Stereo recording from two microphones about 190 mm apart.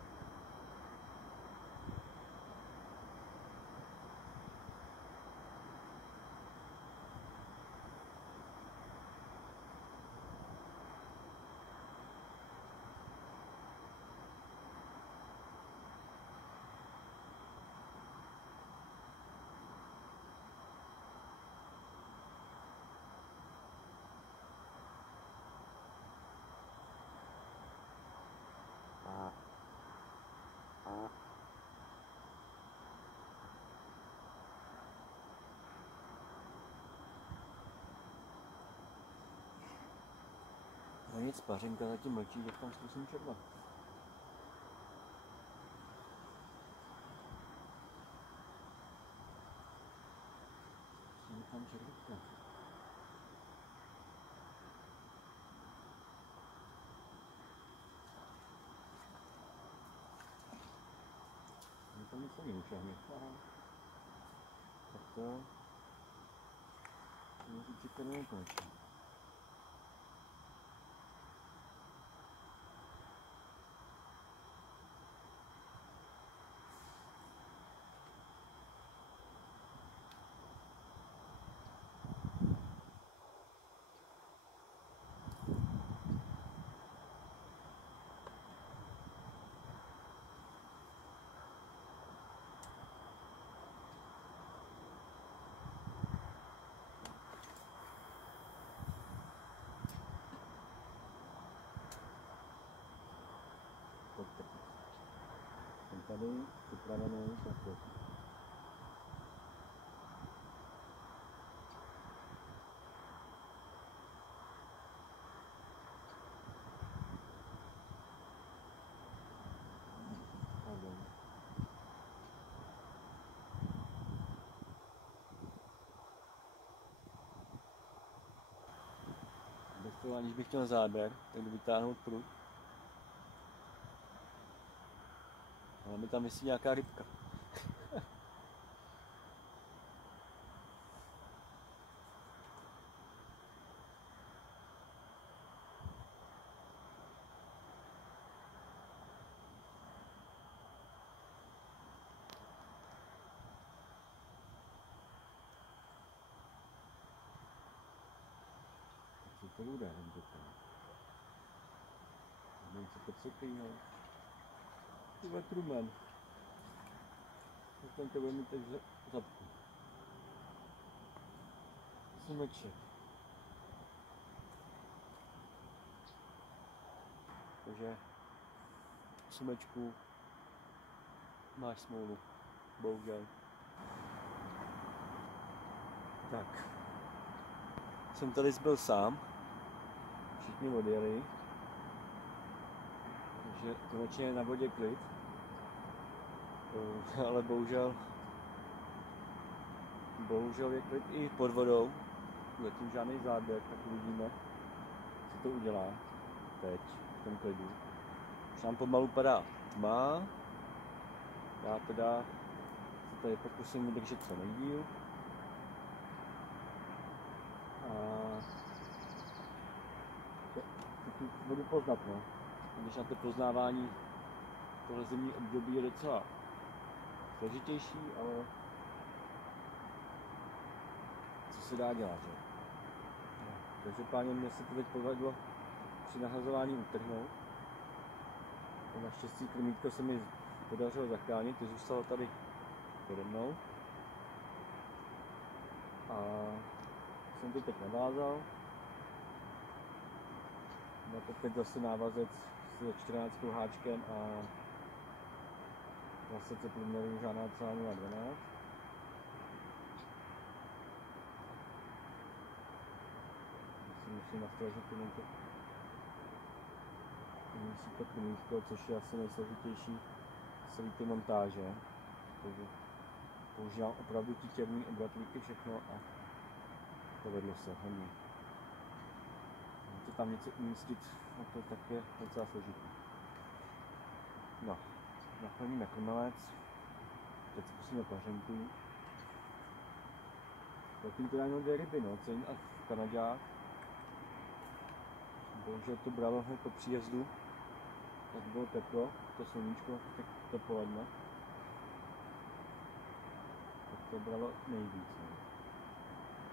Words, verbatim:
No nic, Pařinka zatím mlčí, že tam zkusím červat. Nechám červítka. To nic se neušahne. Tak to můžu čekat na nekonečně. Jsem tady připravený šafot. Bez toho, aniž bych chtěl záběr, tak vytáhnout pruh. Ale mi tam visí nějaká rybka. Itu udah lanjutkan. Main cepet-cepet tinggal. Coba teruman. Потом coba minta zapku. Smyczek. Takže smečku máš smůlu, bohužel. Tak, jsem tady zbyl sám, všichni odjeli, takže konečně je na vodě klid, ale bohužel, bohužel je klid i pod vodou, zatím žádný záběr, tak uvidíme, co to udělá teď v tom klidu. Už nám pomalu padá tma, já teda se tady pokusím udržet co nejdýl. A tu budu poznat, no. Když na to poznávání tohle zimní období je docela složitější, ale co se dá dělat, že? No, každopádně mě se to teď povedlo při nahazování utrhnout. Naštěstí krmítko se mi podařilo zachránit, to zůstalo tady pode mnou. A jsem to teď navázal. Na to teď zase návazec s čtrnáctkou háčkem a zase se průměru žádná celá nula dvanáct. Musím nastavit, že to musí to krmítko, což je asi nejsložitější celý ty montáže. Takže používám opravdu titěrní obratlíky, všechno a povedlo se hodně. Můžete tam něco umístit, a to tak je docela složitý. No, naplníme krmelec, teď zkusíme pařenku. Zatím teda jenom dvě ryby, no, cejn a kanaďák. Bohužel to bralo hned po příjezdu, tak bylo teplo, to sluníčko, tak to poledne. Tak to bralo nejvíc. Ne?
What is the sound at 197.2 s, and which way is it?
Speech, 20° left (ahead or behind).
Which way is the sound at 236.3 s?
15° left (ahead or behind).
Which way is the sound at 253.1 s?
15° left (ahead or behind).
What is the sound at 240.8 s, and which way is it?
Speech, 15° left (ahead or behind).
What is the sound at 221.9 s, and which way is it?
Speech, 20° left (ahead or behind).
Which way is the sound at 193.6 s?
20° left (ahead or behind).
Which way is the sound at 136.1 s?
20° left (ahead or behind).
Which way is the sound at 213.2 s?
15° left (ahead or behind).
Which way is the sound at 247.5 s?
15° left (ahead or behind).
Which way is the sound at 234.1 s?
20° left (ahead or behind).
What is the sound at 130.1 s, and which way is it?
Speech, 20° left (ahead or behind).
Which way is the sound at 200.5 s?
20° left (ahead or behind).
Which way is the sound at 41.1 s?
20° left (ahead or behind).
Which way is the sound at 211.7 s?
20° left (ahead or behind).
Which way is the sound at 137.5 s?
20° left (ahead or behind).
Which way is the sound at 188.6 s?
20° left (ahead or behind).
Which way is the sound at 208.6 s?
20° left (ahead or behind).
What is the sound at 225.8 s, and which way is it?
Speech, 25° left (ahead or behind).